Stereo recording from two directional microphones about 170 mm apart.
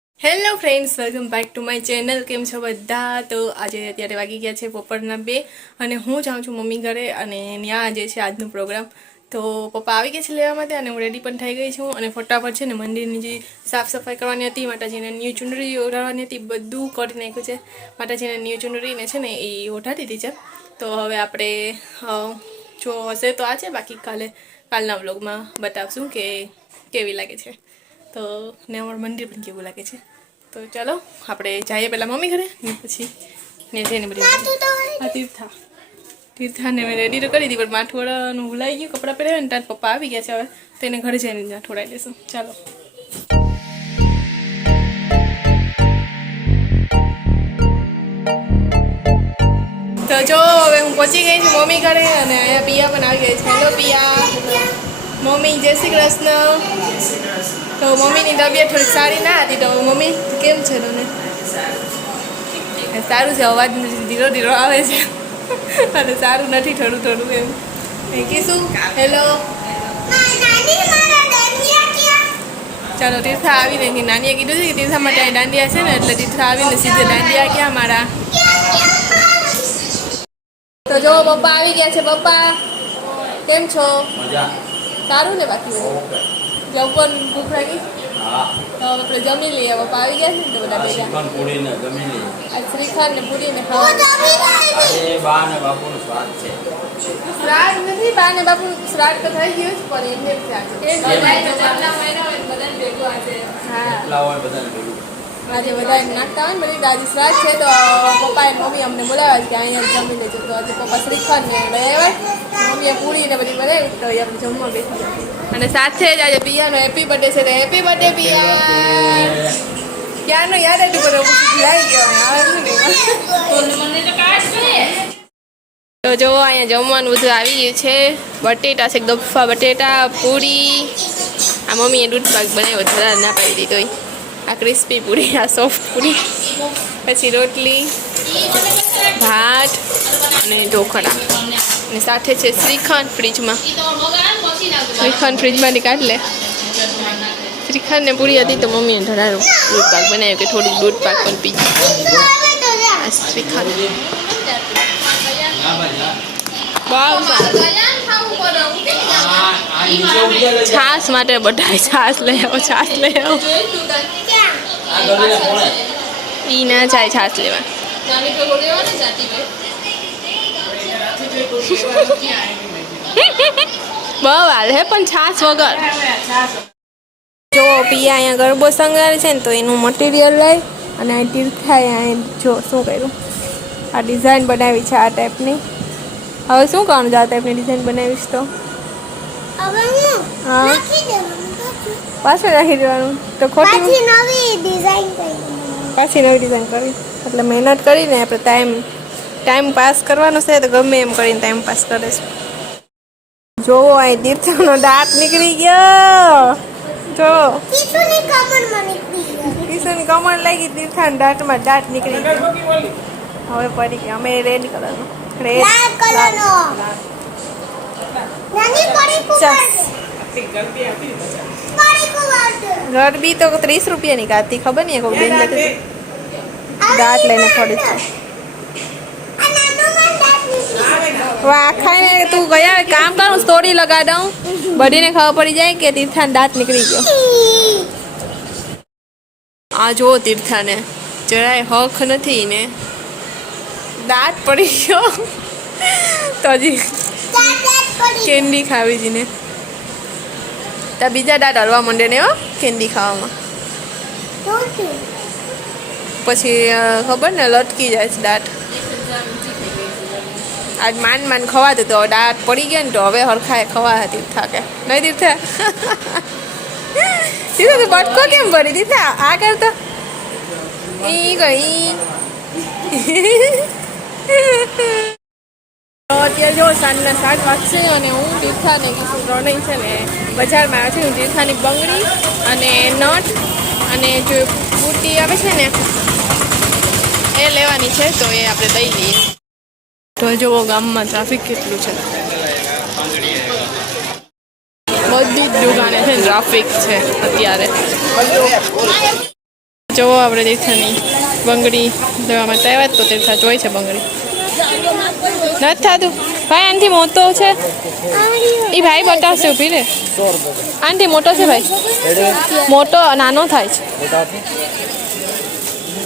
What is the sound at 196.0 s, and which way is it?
Speech, 30° left (ahead or behind).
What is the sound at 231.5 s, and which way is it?
Child singing, 20° left (ahead or behind).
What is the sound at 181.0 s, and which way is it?
Speech, 20° left (ahead or behind).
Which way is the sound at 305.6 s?
5° right (ahead or behind).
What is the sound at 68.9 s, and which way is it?
Speech, 45° right (ahead or behind).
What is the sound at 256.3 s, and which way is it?
Speech, 10° left (ahead or behind).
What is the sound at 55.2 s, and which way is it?
Speech, 40° right (ahead or behind).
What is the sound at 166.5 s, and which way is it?
A woman's voice, 5° left (ahead or behind).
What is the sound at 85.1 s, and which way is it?
Speech, 25° left (ahead or behind).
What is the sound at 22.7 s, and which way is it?
Speech, 5° left (ahead or behind).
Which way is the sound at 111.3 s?
25° left (ahead or behind).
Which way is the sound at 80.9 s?
20° left (ahead or behind).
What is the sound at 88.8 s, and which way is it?
Speech, 30° left (ahead or behind).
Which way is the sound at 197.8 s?
10° right (ahead or behind).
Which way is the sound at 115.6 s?
Centre (ahead or behind).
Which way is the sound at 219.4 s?
10° right (ahead or behind).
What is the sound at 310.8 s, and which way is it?
A woman's voice, 5° left (ahead or behind).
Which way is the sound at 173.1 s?
Centre (ahead or behind).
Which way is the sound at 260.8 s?
10° left (ahead or behind).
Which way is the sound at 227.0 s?
15° left (ahead or behind).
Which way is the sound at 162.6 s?
10° right (ahead or behind).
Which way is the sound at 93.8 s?
25° right (ahead or behind).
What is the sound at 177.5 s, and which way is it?
Speech, centre (ahead or behind).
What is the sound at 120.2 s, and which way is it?
A woman's voice, 15° right (ahead or behind).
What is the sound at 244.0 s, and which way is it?
Speech, 10° right (ahead or behind).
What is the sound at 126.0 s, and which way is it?
A woman's voice, 15° right (ahead or behind).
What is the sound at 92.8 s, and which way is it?
A woman's voice, 25° left (ahead or behind).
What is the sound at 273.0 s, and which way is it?
Speech, 10° left (ahead or behind).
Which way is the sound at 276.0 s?
15° left (ahead or behind).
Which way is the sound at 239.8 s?
10° right (ahead or behind).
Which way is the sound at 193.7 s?
10° left (ahead or behind).